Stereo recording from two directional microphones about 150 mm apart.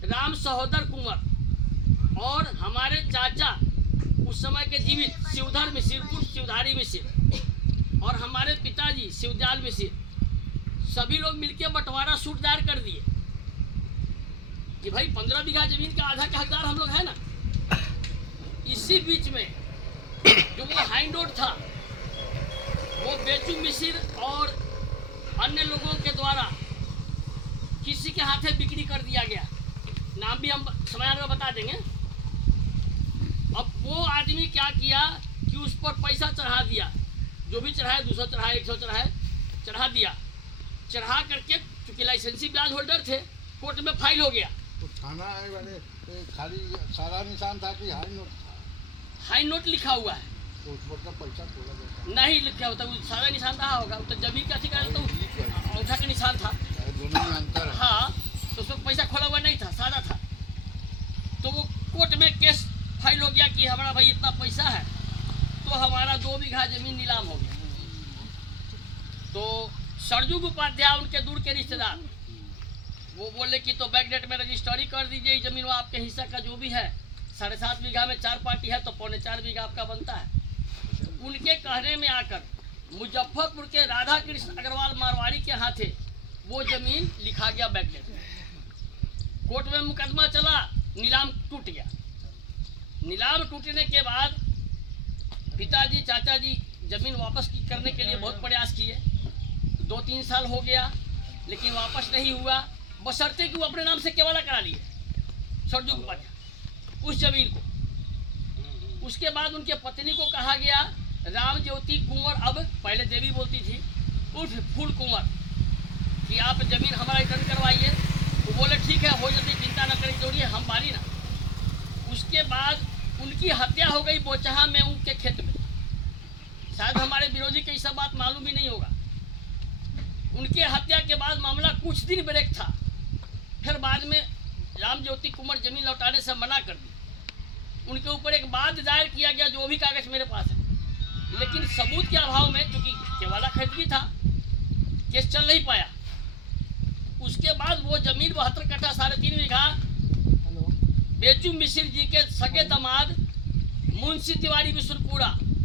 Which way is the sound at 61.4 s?
20° left (ahead or behind).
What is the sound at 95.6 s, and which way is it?
Speech, 10° left (ahead or behind).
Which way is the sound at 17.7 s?
20° right (ahead or behind).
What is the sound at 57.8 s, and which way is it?
Speech, 10° left (ahead or behind).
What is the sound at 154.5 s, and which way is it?
Speech, 15° left (ahead or behind).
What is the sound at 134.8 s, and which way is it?
Speech, 15° left (ahead or behind).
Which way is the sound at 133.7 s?
10° left (ahead or behind).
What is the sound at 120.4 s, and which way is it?
Speech, 5° left (ahead or behind).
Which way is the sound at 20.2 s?
25° right (ahead or behind).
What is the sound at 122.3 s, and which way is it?
A man's voice, 5° left (ahead or behind).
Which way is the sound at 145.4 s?
10° left (ahead or behind).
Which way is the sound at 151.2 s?
10° left (ahead or behind).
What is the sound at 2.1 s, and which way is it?
Speech, 5° left (ahead or behind).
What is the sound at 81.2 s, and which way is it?
A man's voice, 5° left (ahead or behind).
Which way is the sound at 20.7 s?
20° right (ahead or behind).